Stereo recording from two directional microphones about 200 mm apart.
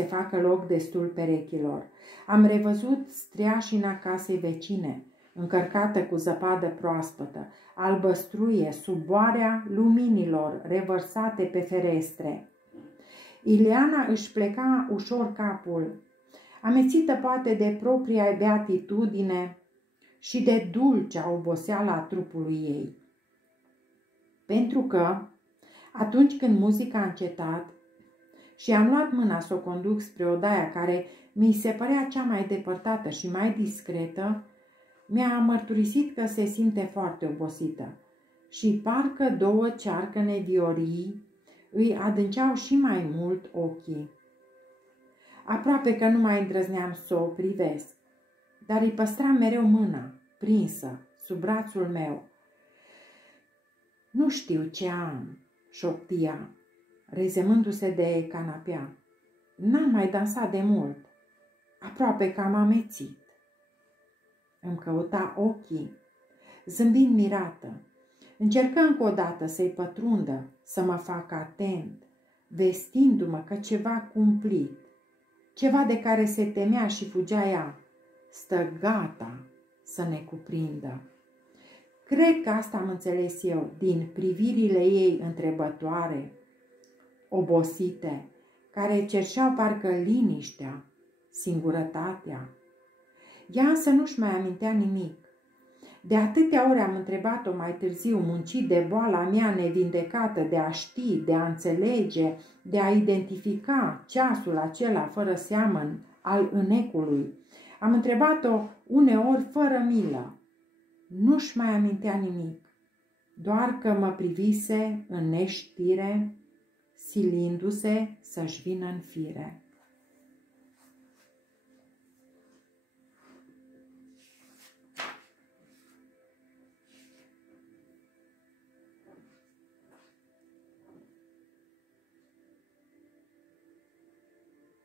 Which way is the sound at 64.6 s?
20° right (ahead or behind).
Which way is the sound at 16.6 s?
20° right (ahead or behind).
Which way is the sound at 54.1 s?
15° right (ahead or behind).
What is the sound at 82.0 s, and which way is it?
A woman's voice, 20° right (ahead or behind).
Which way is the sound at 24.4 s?
20° right (ahead or behind).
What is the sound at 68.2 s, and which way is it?
A woman's voice, 15° right (ahead or behind).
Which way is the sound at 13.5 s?
20° right (ahead or behind).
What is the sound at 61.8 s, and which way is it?
Speech, 20° right (ahead or behind).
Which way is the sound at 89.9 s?
20° right (ahead or behind).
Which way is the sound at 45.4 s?
20° right (ahead or behind).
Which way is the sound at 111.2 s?
20° right (ahead or behind).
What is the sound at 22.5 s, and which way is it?
Speech, 20° right (ahead or behind).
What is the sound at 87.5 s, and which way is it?
A woman's voice, 20° right (ahead or behind).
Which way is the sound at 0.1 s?
20° right (ahead or behind).